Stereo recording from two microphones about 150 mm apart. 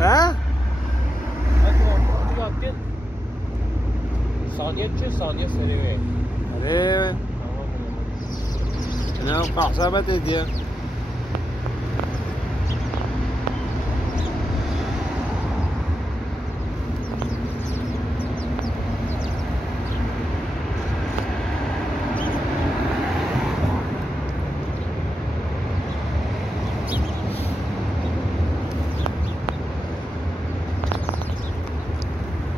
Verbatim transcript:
Ha? Sağ sağ sürüyor. Evet. Tamam. Ne kahsabat ediyor.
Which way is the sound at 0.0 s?
25° left (ahead or behind).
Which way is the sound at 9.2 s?
20° left (ahead or behind).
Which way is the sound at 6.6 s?
30° left (ahead or behind).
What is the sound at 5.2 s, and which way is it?
Speech, 30° left (ahead or behind).